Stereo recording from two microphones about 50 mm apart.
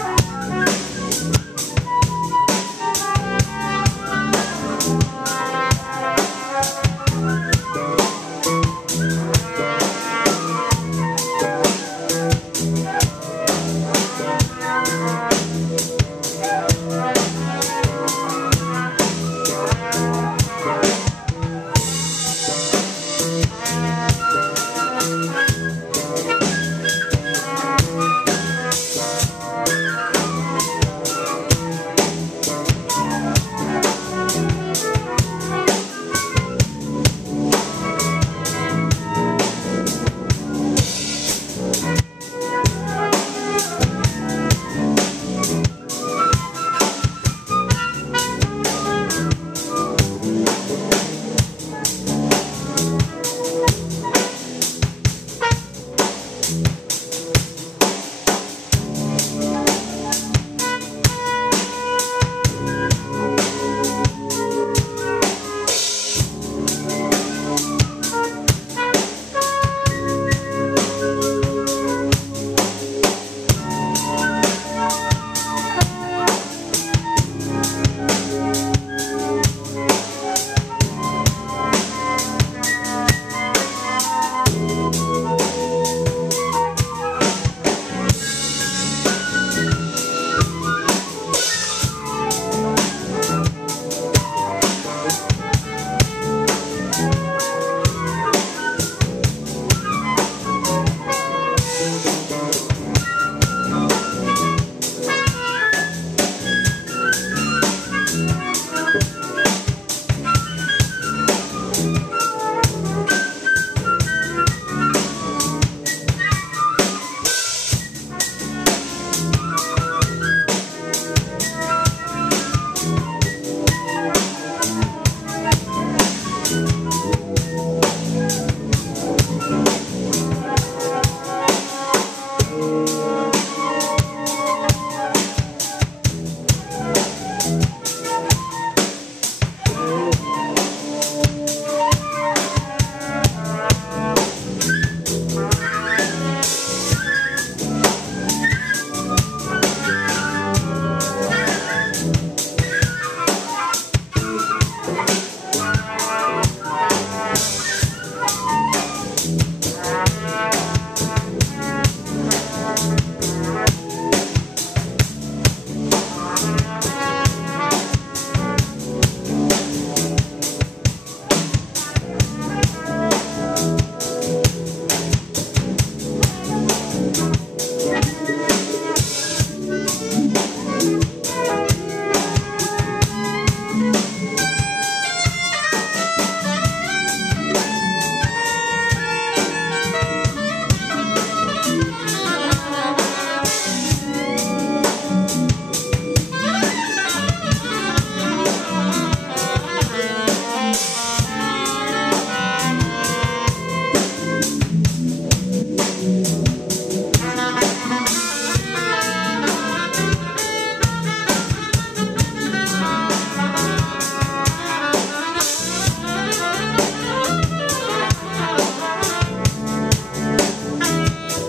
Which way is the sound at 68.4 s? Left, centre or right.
Centre.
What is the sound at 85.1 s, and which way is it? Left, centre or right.
Music, centre.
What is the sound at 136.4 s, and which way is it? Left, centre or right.
Music, centre.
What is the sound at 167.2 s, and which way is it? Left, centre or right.
Music, centre.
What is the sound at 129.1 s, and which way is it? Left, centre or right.
Music, centre.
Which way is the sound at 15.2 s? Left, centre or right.
Centre.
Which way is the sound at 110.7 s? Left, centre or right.
Centre.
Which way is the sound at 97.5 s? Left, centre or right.
Centre.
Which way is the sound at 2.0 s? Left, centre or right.
Centre.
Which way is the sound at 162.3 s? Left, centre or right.
Centre.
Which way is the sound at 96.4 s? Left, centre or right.
Centre.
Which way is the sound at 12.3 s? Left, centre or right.
Centre.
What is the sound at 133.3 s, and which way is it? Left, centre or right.
Music, centre.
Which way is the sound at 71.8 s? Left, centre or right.
Centre.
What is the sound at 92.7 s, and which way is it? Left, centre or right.
Music, centre.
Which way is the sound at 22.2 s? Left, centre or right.
Centre.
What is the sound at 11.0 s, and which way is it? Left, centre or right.
Music, centre.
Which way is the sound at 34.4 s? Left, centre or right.
Centre.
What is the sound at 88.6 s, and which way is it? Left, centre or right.
Music, centre.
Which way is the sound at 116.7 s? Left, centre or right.
Centre.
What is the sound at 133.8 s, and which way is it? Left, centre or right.
Drum kit, centre.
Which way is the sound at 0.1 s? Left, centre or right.
Centre.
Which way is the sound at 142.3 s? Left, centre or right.
Centre.